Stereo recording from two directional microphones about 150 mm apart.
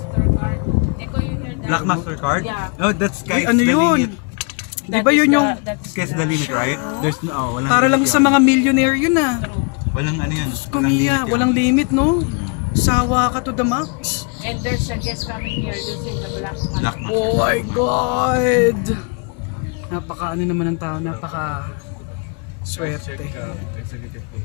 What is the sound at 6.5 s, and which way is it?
A man's voice, 20° left (ahead or behind).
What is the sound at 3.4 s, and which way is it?
A man's voice, 20° left (ahead or behind).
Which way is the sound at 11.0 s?
20° left (ahead or behind).